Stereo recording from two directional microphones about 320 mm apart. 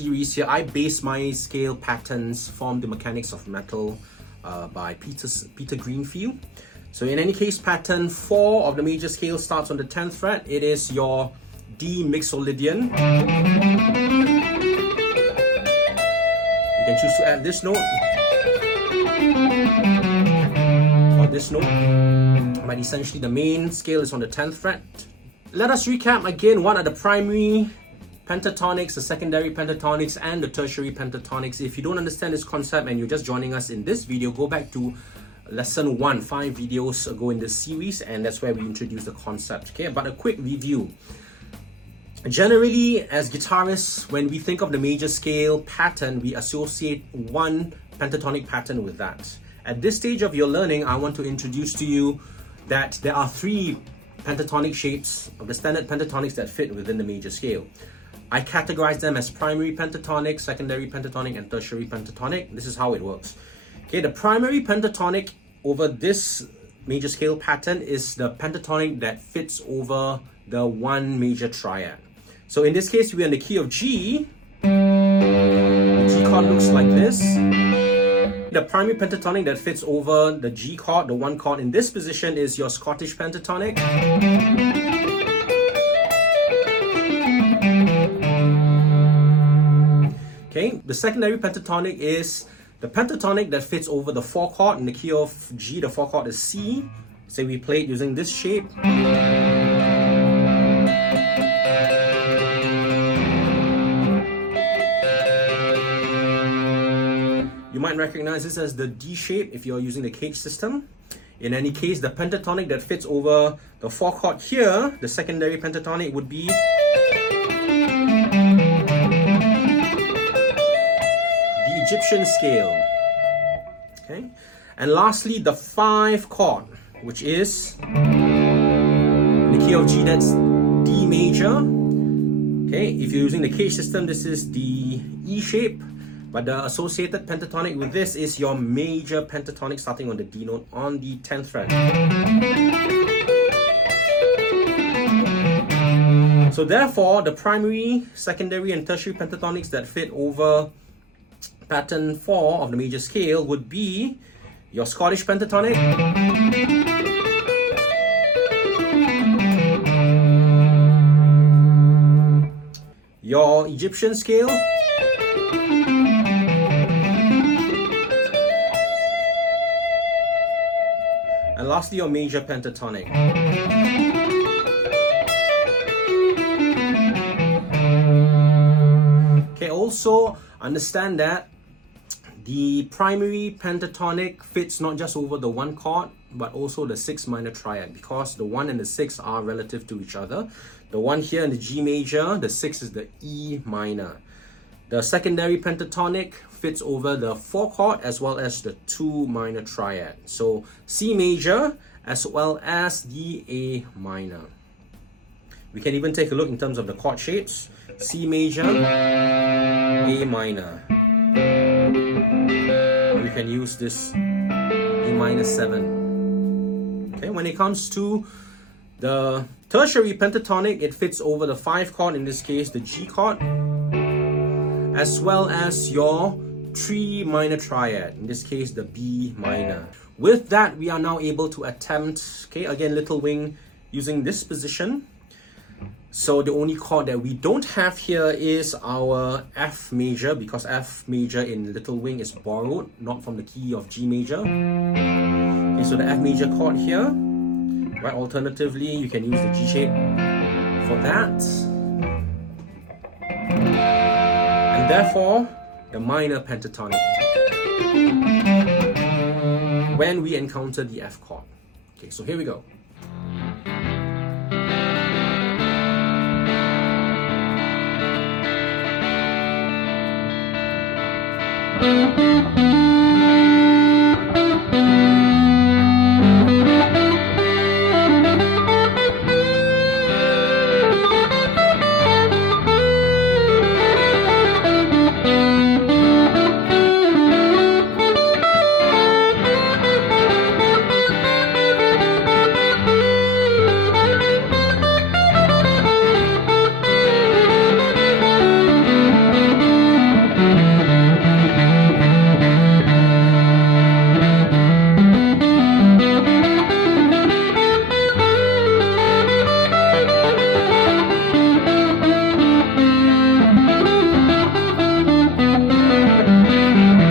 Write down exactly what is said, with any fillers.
series here, I base my scale patterns from The Mechanics of Metal uh, by Peter, Peter Greenfield. So in any case, pattern four of the major scale starts on the tenth fret. It is your D Mixolydian. You can choose to add this note or this note, but essentially the main scale is on the tenth fret. Let us recap again what are the primary pentatonics, the secondary pentatonics, and the tertiary pentatonics. If you don't understand this concept and you're just joining us in this video, go back to lesson one, five videos ago in this series, and that's where we introduce the concept. Okay, but a quick review. Generally, as guitarists, when we think of the major scale pattern, we associate one pentatonic pattern with that. At this stage of your learning, I want to introduce to you that there are three pentatonic shapes of the standard pentatonics that fit within the major scale. I categorize them as primary pentatonic, secondary pentatonic, and tertiary pentatonic. This is how it works. Okay, the primary pentatonic over this major scale pattern is the pentatonic that fits over the one major triad. So in this case, we're in the key of G. The G chord looks like this. The primary pentatonic that fits over the G chord, the one chord in this position, is your Scottish pentatonic. Okay, the secondary pentatonic is the pentatonic that fits over the four chord. In the key of G, the four chord is C. Say we play it using this shape. You might recognize this as the D shape if you're using the cage system. In any case, the pentatonic that fits over the four chord here, the secondary pentatonic, would be Egyptian scale. Okay, and lastly, the five chord, which is in the key of G, that's D major. Okay, if you're using the cage system, this is the E shape, but the associated pentatonic with this is your major pentatonic starting on the D note on the tenth fret. So therefore, the primary, secondary, and tertiary pentatonics that fit over pattern four of the major scale would be your Scottish pentatonic, Your Egyptian scale. And lastly, your major pentatonic. Okay, also understand that the primary pentatonic fits not just over the one chord, but also the six minor triad, because the one and the six are relative to each other. The one here in the G major, the six is the E minor. The secondary pentatonic fits over the four chord as well as the two minor triad. So C major as well as the A minor. We can even take a look in terms of the chord shapes. C major, A minor. We can use this E minor seven. Okay, when it comes to the tertiary pentatonic, it fits over the five chord, in this case the G chord, as well as your three minor triad, in this case the B minor. With that, we are now able to attempt, okay, again, Little Wing using this position. So the only chord that we don't have here is our F major, because F major in Little Wing is borrowed, not from the key of G major. Okay, so the F major chord here, right? Alternatively, you can use the G shape for that. And therefore, the minor pentatonic when we encounter the F chord. Okay, so here we go.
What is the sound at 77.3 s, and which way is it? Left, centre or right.
Music, left.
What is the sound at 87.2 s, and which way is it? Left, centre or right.
Music, left.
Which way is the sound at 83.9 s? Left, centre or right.
Left.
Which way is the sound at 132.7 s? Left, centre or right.
Centre.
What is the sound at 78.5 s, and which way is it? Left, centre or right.
Speech, centre.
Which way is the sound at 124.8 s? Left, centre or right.
Centre.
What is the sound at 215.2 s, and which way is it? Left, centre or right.
Speech, centre.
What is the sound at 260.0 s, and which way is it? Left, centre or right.
Speech, centre.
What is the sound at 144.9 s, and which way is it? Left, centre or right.
Music, left.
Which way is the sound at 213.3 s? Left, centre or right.
Centre.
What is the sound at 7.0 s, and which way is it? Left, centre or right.
Speech, centre.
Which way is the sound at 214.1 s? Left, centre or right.
Left.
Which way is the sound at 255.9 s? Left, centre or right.
Centre.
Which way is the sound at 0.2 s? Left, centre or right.
Centre.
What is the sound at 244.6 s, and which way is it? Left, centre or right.
Music, left.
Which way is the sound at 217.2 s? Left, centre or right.
Centre.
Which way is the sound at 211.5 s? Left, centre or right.
Left.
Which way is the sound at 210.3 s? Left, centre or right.
Centre.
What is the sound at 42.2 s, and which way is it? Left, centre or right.
Speech, centre.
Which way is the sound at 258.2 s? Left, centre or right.
Left.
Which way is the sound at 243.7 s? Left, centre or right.
Centre.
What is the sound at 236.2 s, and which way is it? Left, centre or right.
Speech, centre.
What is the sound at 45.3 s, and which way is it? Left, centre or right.
Speech, centre.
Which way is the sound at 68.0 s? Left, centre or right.
Centre.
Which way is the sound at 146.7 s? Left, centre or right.
Centre.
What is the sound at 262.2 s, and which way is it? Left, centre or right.
Speech, centre.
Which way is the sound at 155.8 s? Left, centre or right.
Left.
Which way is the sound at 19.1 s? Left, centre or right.
Left.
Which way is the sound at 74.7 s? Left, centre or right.
Left.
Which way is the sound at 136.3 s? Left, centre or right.
Centre.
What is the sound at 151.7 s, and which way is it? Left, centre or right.
Speech, centre.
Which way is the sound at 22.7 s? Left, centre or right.
Centre.